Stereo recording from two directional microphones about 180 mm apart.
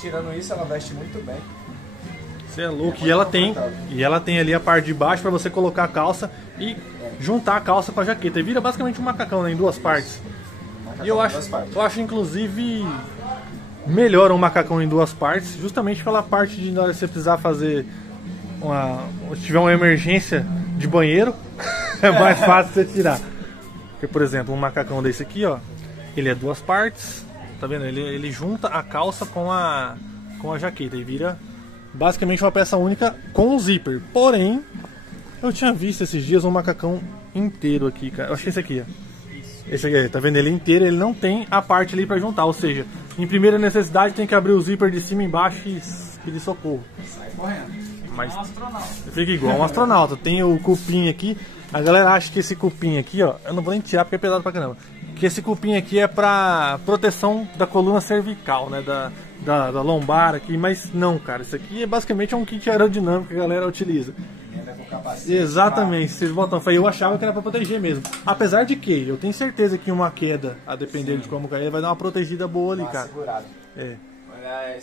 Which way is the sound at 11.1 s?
Centre (ahead or behind).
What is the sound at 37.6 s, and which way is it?
Speech, 5° left (ahead or behind).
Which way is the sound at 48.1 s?
20° left (ahead or behind).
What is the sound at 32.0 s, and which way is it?
Speech, 30° left (ahead or behind).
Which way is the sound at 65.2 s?
25° left (ahead or behind).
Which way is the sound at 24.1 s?
10° left (ahead or behind).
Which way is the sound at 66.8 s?
30° left (ahead or behind).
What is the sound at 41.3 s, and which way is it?
Speech, 10° left (ahead or behind).